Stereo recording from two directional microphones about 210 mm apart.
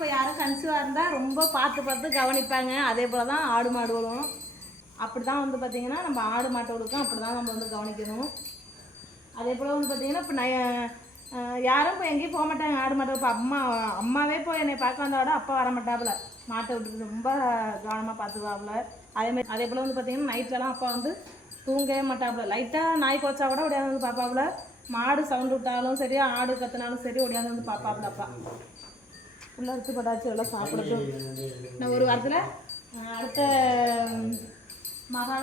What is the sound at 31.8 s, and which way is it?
Speech, 40° left (ahead or behind).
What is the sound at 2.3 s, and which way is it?
Jingle bell, centre (ahead or behind).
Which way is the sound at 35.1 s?
10° left (ahead or behind).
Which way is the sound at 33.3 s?
25° left (ahead or behind).